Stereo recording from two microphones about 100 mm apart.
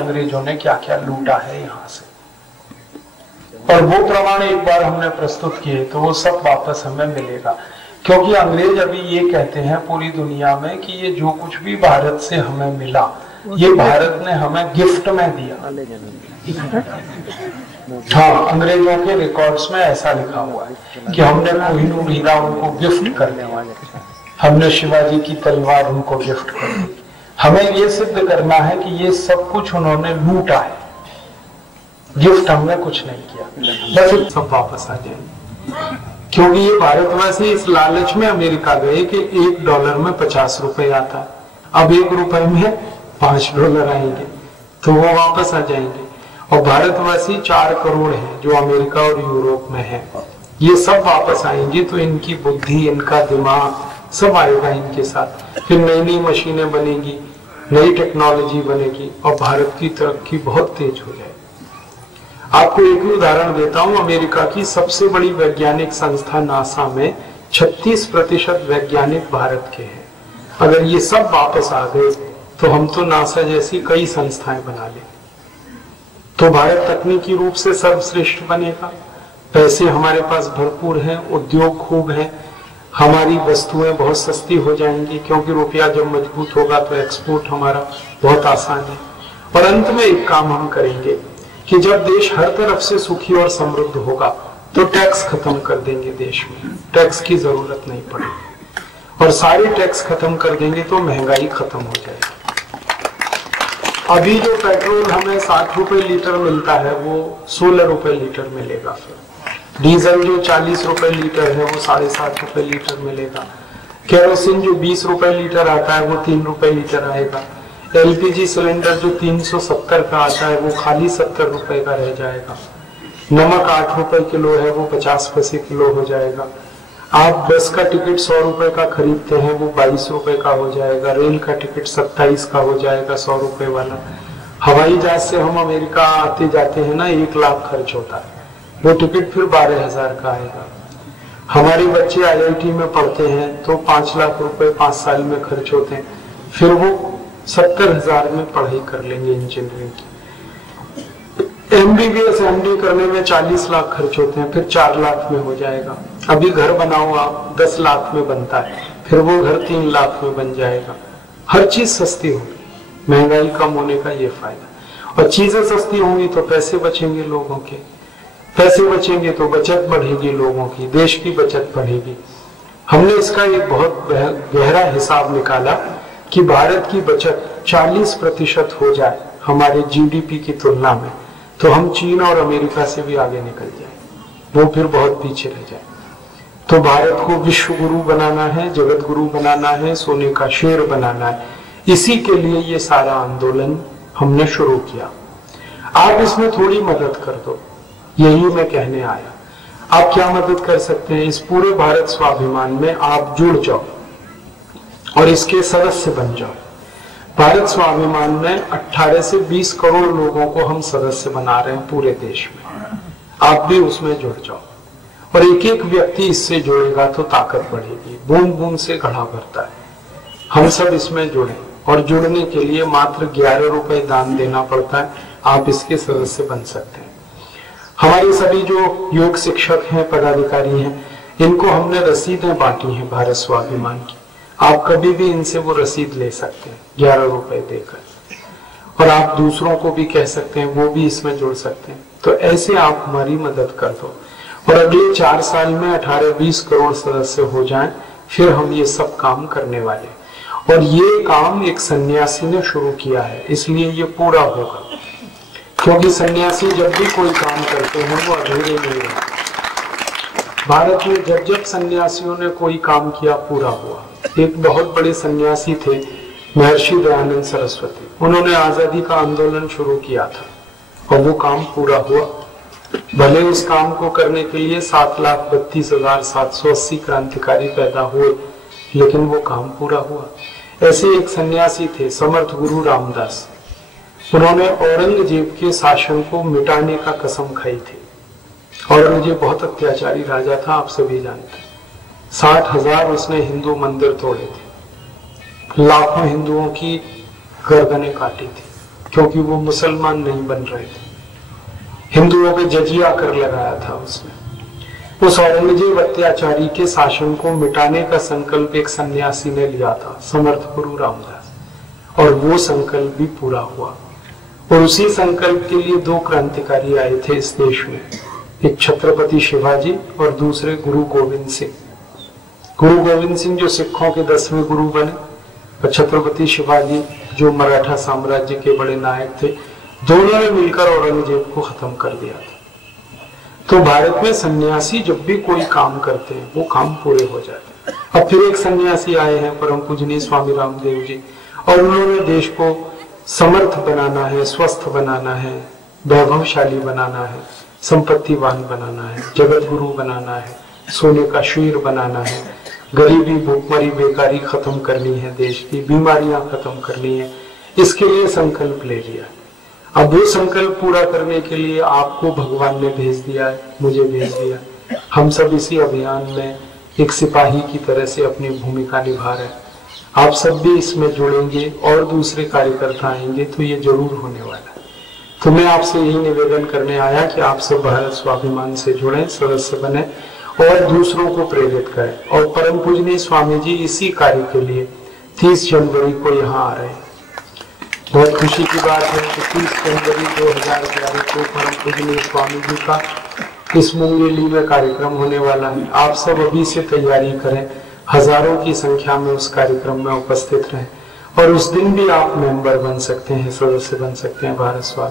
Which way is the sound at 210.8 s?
Centre (ahead or behind).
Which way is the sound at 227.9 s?
Centre (ahead or behind).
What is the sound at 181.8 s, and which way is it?
A man's voice, 5° left (ahead or behind).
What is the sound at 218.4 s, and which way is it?
Speech, 5° left (ahead or behind).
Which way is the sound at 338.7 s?
10° left (ahead or behind).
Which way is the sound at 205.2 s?
5° left (ahead or behind).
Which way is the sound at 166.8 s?
Centre (ahead or behind).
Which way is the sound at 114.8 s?
5° left (ahead or behind).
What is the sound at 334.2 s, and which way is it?
Speech, 5° left (ahead or behind).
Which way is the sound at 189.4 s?
Centre (ahead or behind).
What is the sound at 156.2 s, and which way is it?
A man's voice, 5° left (ahead or behind).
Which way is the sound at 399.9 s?
15° left (ahead or behind).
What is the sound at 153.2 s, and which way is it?
A man's voice, 5° left (ahead or behind).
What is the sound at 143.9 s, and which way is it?
A man's voice, 5° left (ahead or behind).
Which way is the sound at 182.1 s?
15° left (ahead or behind).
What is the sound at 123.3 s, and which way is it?
A man's voice, 10° left (ahead or behind).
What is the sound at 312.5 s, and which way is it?
Speech, 5° left (ahead or behind).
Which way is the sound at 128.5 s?
20° left (ahead or behind).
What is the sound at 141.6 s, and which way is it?
Speech, centre (ahead or behind).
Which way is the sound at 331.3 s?
5° left (ahead or behind).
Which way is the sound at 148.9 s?
5° left (ahead or behind).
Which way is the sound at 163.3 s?
15° left (ahead or behind).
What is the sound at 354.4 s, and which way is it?
Speech, 5° left (ahead or behind).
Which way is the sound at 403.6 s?
20° left (ahead or behind).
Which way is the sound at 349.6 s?
10° left (ahead or behind).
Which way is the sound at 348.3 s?
10° left (ahead or behind).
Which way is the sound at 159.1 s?
25° left (ahead or behind).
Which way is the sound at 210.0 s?
25° left (ahead or behind).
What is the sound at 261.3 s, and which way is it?
Speech, centre (ahead or behind).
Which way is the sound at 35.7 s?
Centre (ahead or behind).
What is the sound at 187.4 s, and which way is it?
A man's voice, centre (ahead or behind).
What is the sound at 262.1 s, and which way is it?
A man's voice, 10° left (ahead or behind).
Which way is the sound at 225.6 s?
Centre (ahead or behind).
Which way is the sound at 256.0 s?
Centre (ahead or behind).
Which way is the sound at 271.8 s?
30° left (ahead or behind).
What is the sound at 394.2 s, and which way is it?
A man's voice, 20° left (ahead or behind).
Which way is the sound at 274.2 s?
5° left (ahead or behind).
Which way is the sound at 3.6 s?
Centre (ahead or behind).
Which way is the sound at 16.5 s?
Centre (ahead or behind).